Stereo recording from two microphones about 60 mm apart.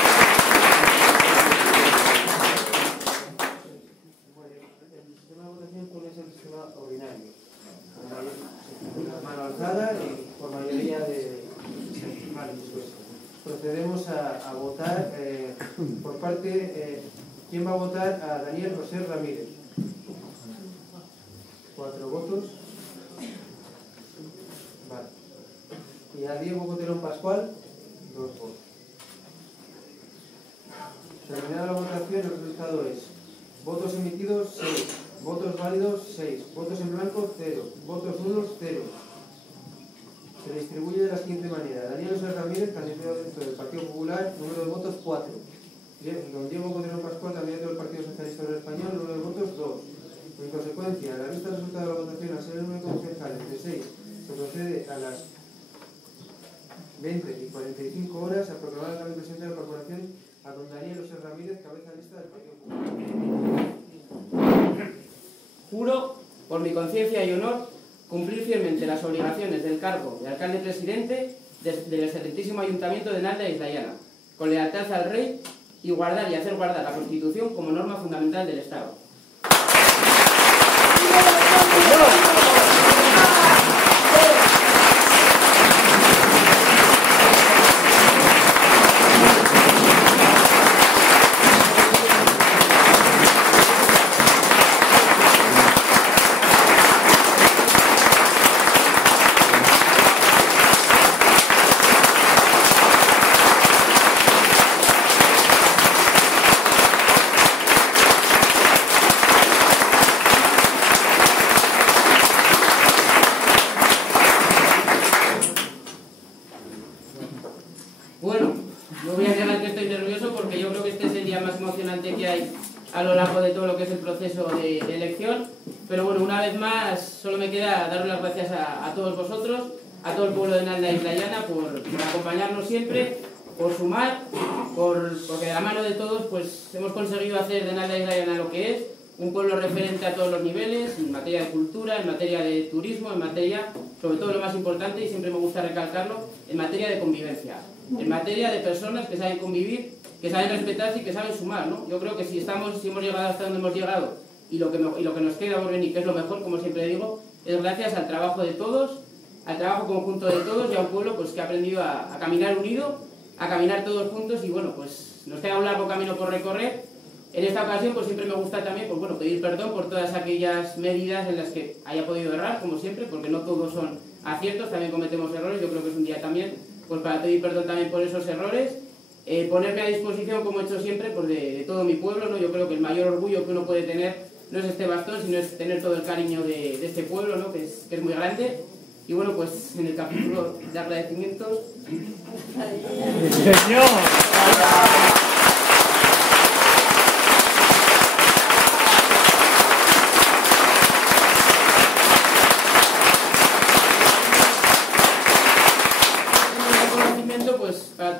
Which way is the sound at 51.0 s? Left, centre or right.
Centre.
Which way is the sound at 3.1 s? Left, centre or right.
Centre.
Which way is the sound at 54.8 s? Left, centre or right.
Centre.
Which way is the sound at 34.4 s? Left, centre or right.
Left.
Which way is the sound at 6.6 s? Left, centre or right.
Centre.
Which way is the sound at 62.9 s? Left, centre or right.
Centre.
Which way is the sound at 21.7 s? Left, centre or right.
Centre.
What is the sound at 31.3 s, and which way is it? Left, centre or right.
A man's voice, centre.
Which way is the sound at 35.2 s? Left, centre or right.
Centre.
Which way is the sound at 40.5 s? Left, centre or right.
Centre.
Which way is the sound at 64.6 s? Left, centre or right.
Centre.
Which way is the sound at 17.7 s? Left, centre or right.
Centre.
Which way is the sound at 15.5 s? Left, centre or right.
Centre.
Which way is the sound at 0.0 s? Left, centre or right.
Centre.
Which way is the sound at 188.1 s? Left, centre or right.
Centre.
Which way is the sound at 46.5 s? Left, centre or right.
Centre.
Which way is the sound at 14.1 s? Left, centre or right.
Centre.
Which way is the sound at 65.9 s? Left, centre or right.
Centre.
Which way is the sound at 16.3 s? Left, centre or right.
Centre.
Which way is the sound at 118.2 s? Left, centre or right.
Centre.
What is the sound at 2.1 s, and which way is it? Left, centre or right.
Tap, centre.